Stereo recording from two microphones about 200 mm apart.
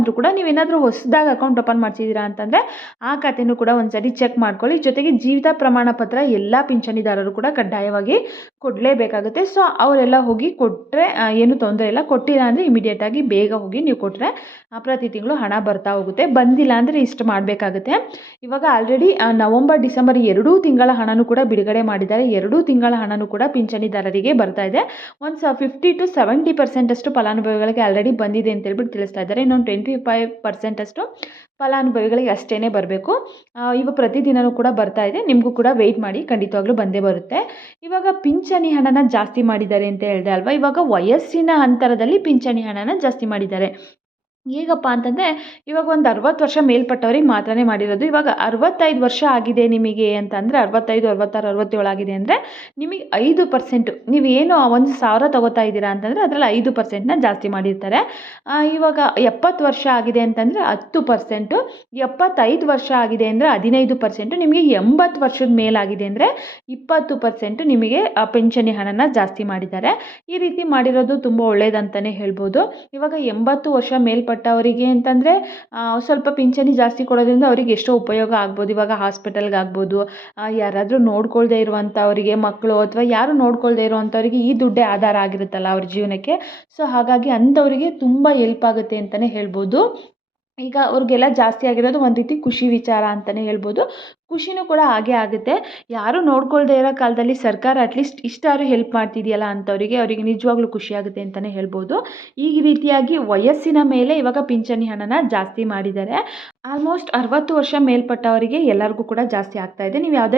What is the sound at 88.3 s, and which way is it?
A woman's voice, 15° left (ahead or behind).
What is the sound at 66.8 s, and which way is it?
A woman's voice, 10° left (ahead or behind).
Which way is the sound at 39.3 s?
10° right (ahead or behind).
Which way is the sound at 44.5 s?
Centre (ahead or behind).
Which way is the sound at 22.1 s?
10° left (ahead or behind).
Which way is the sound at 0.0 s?
5° left (ahead or behind).